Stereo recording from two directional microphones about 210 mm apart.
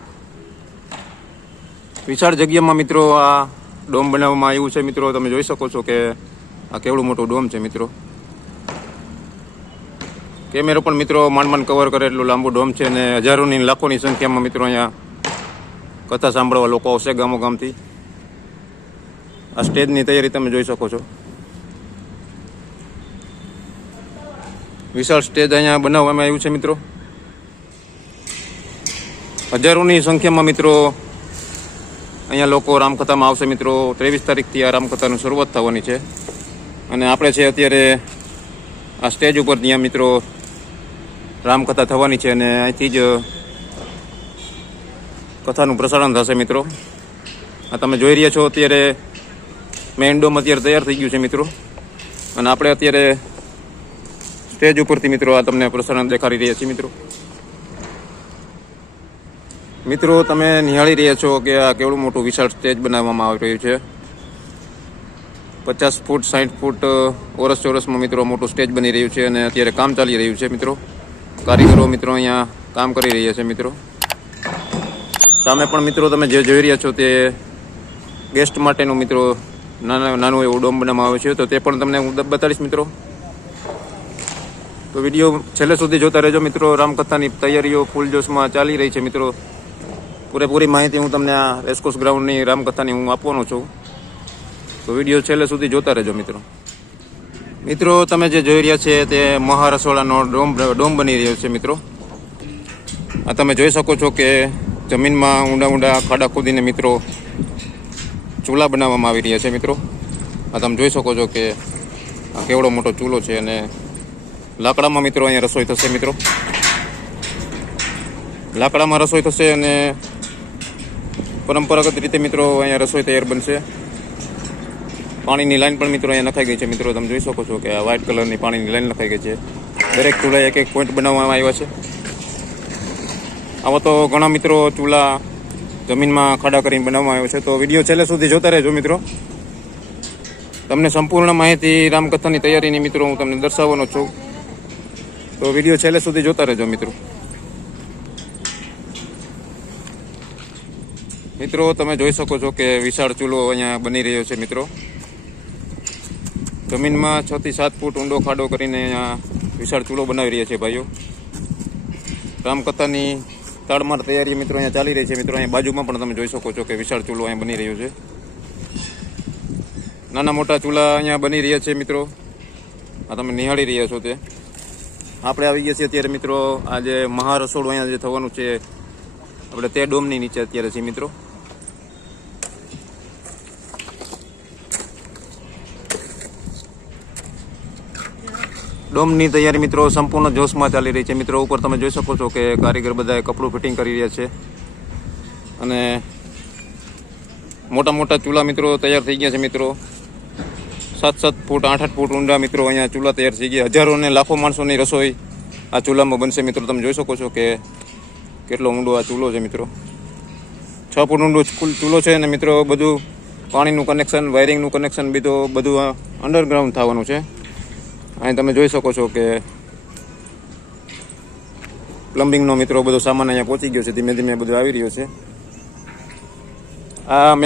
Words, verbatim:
વિશાળ જગ્યામાં મિત્રો આ ડોમ બનાવવામાં આવ્યું છે મિત્રો. તમે જોઈ શકો છો કે આ કેવડું મોટું ડોમ છે મિત્રો. કેમેરો પણ મિત્રો માંડ માંડ કવર કરે એટલું લાંબુ ડોમ છે અને હજારોની લાખોની સંખ્યામાં મિત્રો અહીંયા કથા સાંભળવા લોકો આવશે ગામો ગામથી. આ સ્ટેજની તૈયારી તમે જોઈ શકો છો. વિશાળ સ્ટેજ અહીંયા બનાવવામાં આવ્યું છે મિત્રો. હજારોની સંખ્યામાં મિત્રો અહીંયા લોકો રામકથામાં આવશે મિત્રો. ત્રેવીસ તારીખથી આ રામકથાની શરૂઆત થવાની છે અને આપણે છે અત્યારે આ સ્ટેજ ઉપર ત્યાં મિત્રો રામકથા થવાની છે અને અહીંથી જ કથાનું પ્રસારણ થશે મિત્રો. આ તમે જોઈ રહ્યા છો અત્યારે મેઇન ડોમ અત્યારે તૈયાર થઈ ગયું છે મિત્રો અને આપણે અત્યારે સ્ટેજ ઉપરથી મિત્રો આ તમને પ્રસારણ દેખાડી રહ્યા છીએ મિત્રો. મિત્રો તમે નિહાળી રહ્યા છો કે આ કેવડું મોટું વિશાળ સ્ટેજ બનાવવામાં આવી રહ્યું છે. પચાસ ફૂટ સાઠ ફૂટ ઓરસ ચોરસમાં મિત્રો મોટું સ્ટેજ બની રહ્યું છે અને અત્યારે કામ ચાલી રહ્યું છે મિત્રો. કારીગરો મિત્રો અહીંયા કામ કરી રહ્યા છે મિત્રો. સામે પણ મિત્રો તમે જે જોઈ રહ્યા છો તે ગેસ્ટ માટેનું મિત્રો નાના નાનું એવું ડોમ બનાવવામાં આવ્યું છે તો તે પણ તમને હું બતાડીશ મિત્રો. તો વિડીયો છેલ્લે સુધી જોતા રહેજો મિત્રો. રામકથાની તૈયારીઓ ફૂલ જોશમાં ચાલી રહી છે મિત્રો. પૂરેપૂરી માહિતી હું તમને આ રેસકોર્સ ગ્રાઉન્ડની રામકથાની હું આપવાનો છું તો વિડીયો છેલ્લે સુધી જોતા રહેજો મિત્રો. મિત્રો તમે જે જોઈ રહ્યા છે તે મહારસોડાનો ડોમ ડોમ બની રહ્યો છે મિત્રો. આ તમે જોઈ શકો છો કે જમીનમાં ઊંડા ઊંડા ખાડા ખોદીને મિત્રો ચૂલા બનાવવામાં આવી રહ્યા છે મિત્રો. આ તમે જોઈ શકો છો કે આ કેવડો મોટો ચૂલો છે અને લાકડામાં મિત્રો અહીંયા રસોઈ થશે મિત્રો. લાકડામાં રસોઈ થશે અને પરંપરાગત રીતે મિત્રો અહીંયા રસોઈ તૈયાર બનશે. પાણીની લાઈન પણ મિત્રો અહીંયા નખાઈ ગઈ છે મિત્રો. તમે જોઈ શકો છો કે આ વ્હાઇટ કલરની પાણીની લાઈન નખાઈ ગઈ છે. દરેક ચૂલા એક એક પોઈન્ટ બનાવવામાં આવ્યા છે. આવા તો ઘણા મિત્રો ચૂલા જમીનમાં ખાડા કરીને બનાવવામાં આવ્યો છે તો વિડીયો છેલ્લે સુધી જોતા રહેજો મિત્રો. તમને સંપૂર્ણ માહિતી રામકથાની તૈયારીની મિત્રો હું તમને દર્શાવવાનો છું તો વિડીયો છેલ્લે સુધી જોતા રહેજો મિત્રો. મિત્રો તમે જોઈ શકો છો કે વિશાળ ચૂલો અહીંયા બની રહ્યો છે મિત્રો. જમીનમાં છ થી સાત ફૂટ ઊંડો ખાડો કરીને અહીંયા વિશાળ ચૂલો બનાવી રહ્યા છે ભાઈઓ. રામકથાની તાડમાર તૈયારી મિત્રો અહીંયા ચાલી રહી છે મિત્રો. અહીંયા બાજુમાં પણ તમે જોઈ શકો છો કે વિશાળ ચૂલો અહીંયા બની રહ્યો છે. નાના મોટા ચૂલા અહીંયા બની રહ્યા છે મિત્રો. આ તમે નિહાળી રહ્યા છો તે. આપણે આવી ગયા છીએ અત્યારે મિત્રો આ જે મહારસોડું અહીંયા જે થવાનું છે આપણે તે ડોમની નીચે અત્યારે છીએ મિત્રો. ડોમની તૈયારી મિત્રો સંપૂર્ણ જોશમાં ચાલી રહી છે મિત્રો. ઉપર તમે જોઈ શકો છો કે કારીગર બધાએ કપડું ફિટિંગ કરી રહ્યા છે અને મોટા મોટા ચૂલા મિત્રો તૈયાર થઈ ગયા છે મિત્રો. સાત સાત ફૂટ આઠ આઠ ફૂટ ઊંડા મિત્રો અહીંયા ચૂલા તૈયાર થઈ ગયા. હજારો ને લાખો માણસોની રસોઈ આ ચૂલામાં બનશે મિત્રો. તમે જોઈ શકો છો કે કેટલો ઊંડો આ ચૂલો છે મિત્રો. છ ફૂટ ઊંડો ચૂલો છે અને મિત્રો બધું પાણીનું કનેક્શન વાયરિંગનું કનેક્શન બીજું બધું અંડરગ્રાઉન્ડ થવાનું છે. અહીં તમે જોઈ શકો છો કે પ્લમ્બિંગનો મિત્રો બધો સામાન અહીંયા પહોંચી ગયો છે. ધીમે ધીમે બધું આવી રહ્યો છે. આ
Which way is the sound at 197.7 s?
5° right (ahead or behind).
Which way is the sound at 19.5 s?
10° right (ahead or behind).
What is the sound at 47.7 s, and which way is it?
Speech, 5° right (ahead or behind).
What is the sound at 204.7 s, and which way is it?
A man's voice, 5° right (ahead or behind).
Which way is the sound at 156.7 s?
5° right (ahead or behind).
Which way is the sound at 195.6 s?
5° right (ahead or behind).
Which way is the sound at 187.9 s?
55° right (ahead or behind).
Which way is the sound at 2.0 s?
5° right (ahead or behind).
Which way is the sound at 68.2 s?
5° right (ahead or behind).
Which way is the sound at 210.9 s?
5° left (ahead or behind).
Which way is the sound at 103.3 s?
5° right (ahead or behind).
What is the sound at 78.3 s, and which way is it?
A man's voice, 10° right (ahead or behind).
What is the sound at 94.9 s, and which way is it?
Speech, 5° right (ahead or behind).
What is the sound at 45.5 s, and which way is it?
Speech, 10° right (ahead or behind).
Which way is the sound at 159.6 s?
10° right (ahead or behind).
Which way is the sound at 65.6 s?
10° right (ahead or behind).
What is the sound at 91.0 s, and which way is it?
Speech, 15° right (ahead or behind).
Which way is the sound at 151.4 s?
10° right (ahead or behind).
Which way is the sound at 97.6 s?
5° right (ahead or behind).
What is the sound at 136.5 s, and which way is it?
Speech, 10° right (ahead or behind).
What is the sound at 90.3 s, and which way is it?
A man's voice, 10° right (ahead or behind).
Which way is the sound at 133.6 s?
5° right (ahead or behind).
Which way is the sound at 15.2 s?
30° right (ahead or behind).